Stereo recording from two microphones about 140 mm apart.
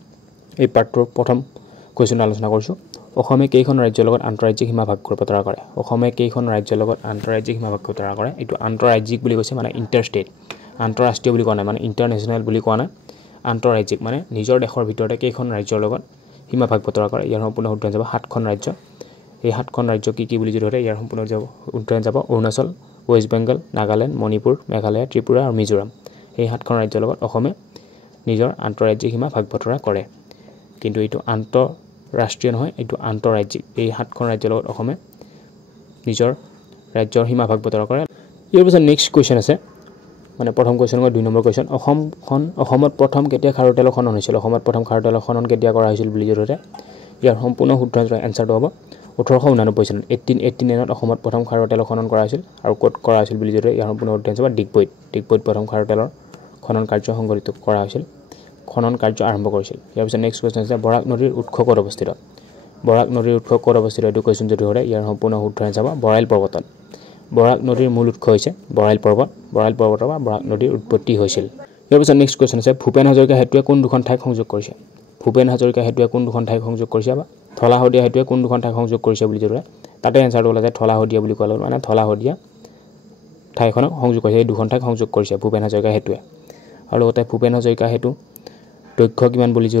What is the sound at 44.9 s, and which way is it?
Speech, 45° left (ahead or behind).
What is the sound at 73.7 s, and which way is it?
Speech, 30° left (ahead or behind).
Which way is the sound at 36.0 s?
50° left (ahead or behind).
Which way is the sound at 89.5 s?
40° left (ahead or behind).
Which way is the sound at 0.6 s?
65° left (ahead or behind).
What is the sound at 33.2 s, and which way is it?
Speech, 40° left (ahead or behind).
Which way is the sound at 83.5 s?
45° left (ahead or behind).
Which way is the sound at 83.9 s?
35° left (ahead or behind).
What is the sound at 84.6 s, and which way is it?
Speech, 50° left (ahead or behind).